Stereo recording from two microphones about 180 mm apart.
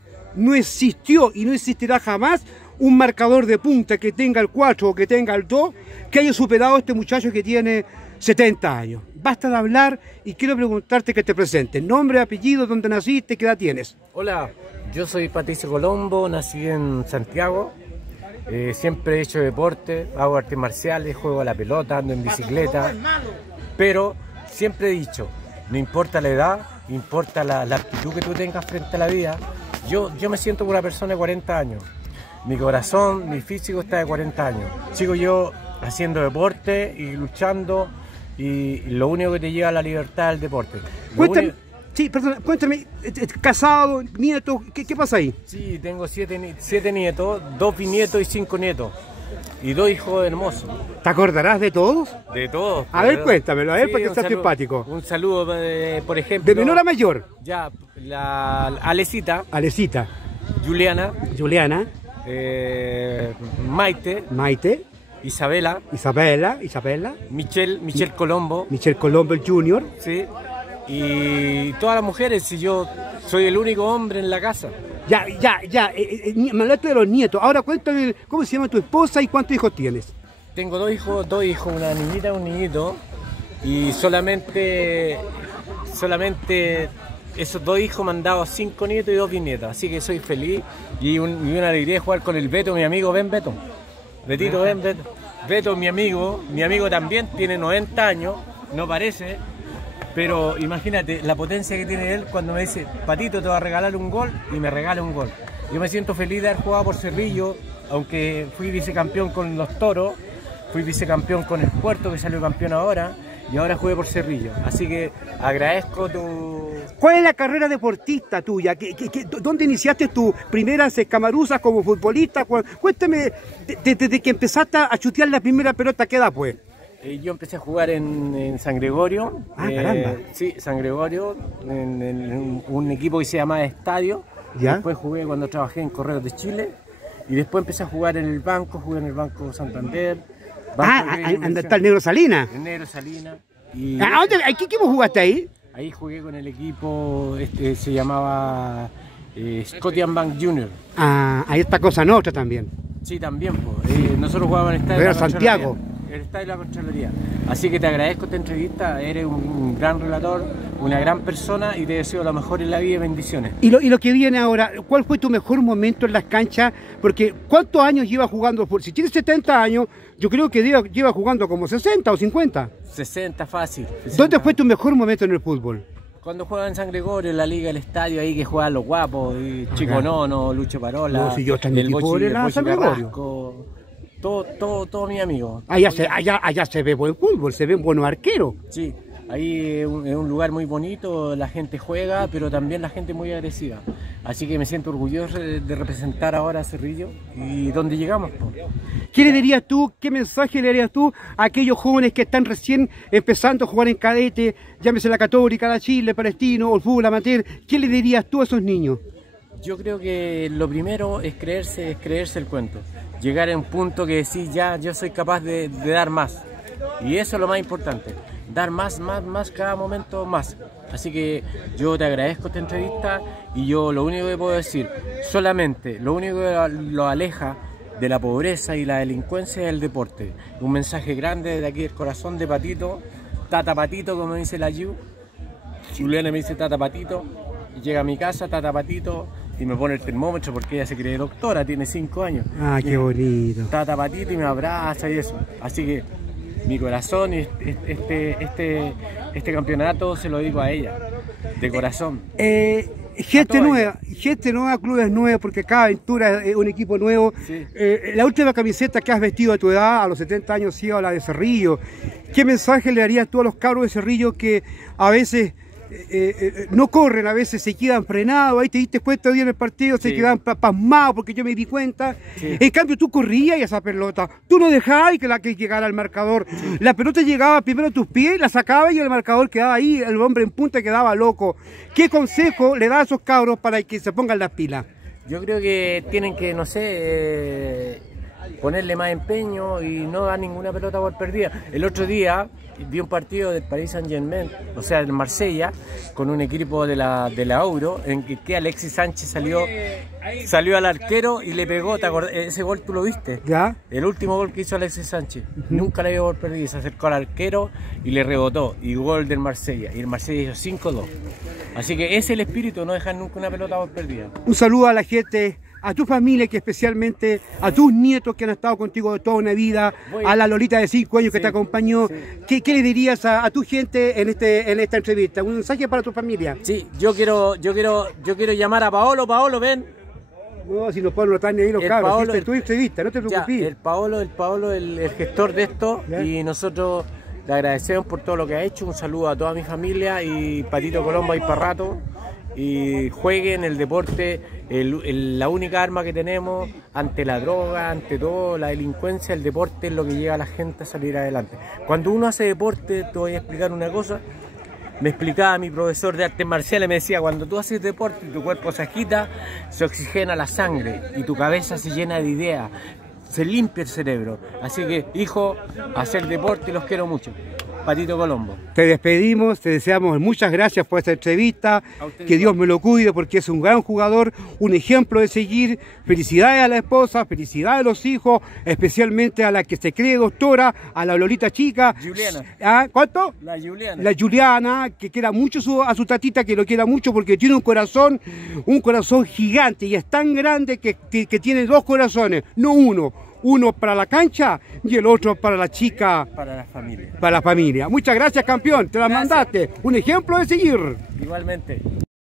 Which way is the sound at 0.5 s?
Centre (ahead or behind).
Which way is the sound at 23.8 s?
Centre (ahead or behind).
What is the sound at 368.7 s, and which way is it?
Speech, 10° left (ahead or behind).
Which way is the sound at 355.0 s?
10° right (ahead or behind).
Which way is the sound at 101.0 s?
15° left (ahead or behind).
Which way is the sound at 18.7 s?
10° right (ahead or behind).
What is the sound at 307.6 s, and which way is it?
A man's voice, centre (ahead or behind).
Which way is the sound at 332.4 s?
5° left (ahead or behind).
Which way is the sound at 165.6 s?
Centre (ahead or behind).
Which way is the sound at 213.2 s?
5° right (ahead or behind).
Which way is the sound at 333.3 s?
15° right (ahead or behind).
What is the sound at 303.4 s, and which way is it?
A man's voice, 5° left (ahead or behind).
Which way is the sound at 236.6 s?
Centre (ahead or behind).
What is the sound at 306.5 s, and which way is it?
Speech, 25° right (ahead or behind).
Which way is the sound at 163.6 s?
10° left (ahead or behind).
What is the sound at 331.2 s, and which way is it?
A man's voice, 5° left (ahead or behind).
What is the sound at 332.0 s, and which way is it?
A man's voice, 15° right (ahead or behind).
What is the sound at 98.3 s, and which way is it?
A man's voice, centre (ahead or behind).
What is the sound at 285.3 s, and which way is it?
Speech, 15° right (ahead or behind).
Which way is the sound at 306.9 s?
Centre (ahead or behind).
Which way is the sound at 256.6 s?
15° left (ahead or behind).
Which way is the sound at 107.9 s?
10° left (ahead or behind).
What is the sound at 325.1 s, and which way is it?
A man's voice, 15° right (ahead or behind).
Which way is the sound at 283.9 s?
Centre (ahead or behind).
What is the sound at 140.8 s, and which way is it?
Speech, centre (ahead or behind).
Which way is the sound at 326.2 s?
10° right (ahead or behind).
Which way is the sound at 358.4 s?
5° right (ahead or behind).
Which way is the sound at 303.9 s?
5° right (ahead or behind).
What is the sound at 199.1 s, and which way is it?
Speech, 10° left (ahead or behind).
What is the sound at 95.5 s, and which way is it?
Speech, 15° right (ahead or behind).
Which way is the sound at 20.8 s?
10° right (ahead or behind).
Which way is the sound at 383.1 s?
5° right (ahead or behind).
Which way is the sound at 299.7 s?
65° right (ahead or behind).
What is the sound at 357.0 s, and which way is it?
Speech, 15° right (ahead or behind).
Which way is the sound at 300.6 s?
5° right (ahead or behind).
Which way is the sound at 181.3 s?
10° left (ahead or behind).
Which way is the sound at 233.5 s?
15° right (ahead or behind).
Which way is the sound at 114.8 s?
Centre (ahead or behind).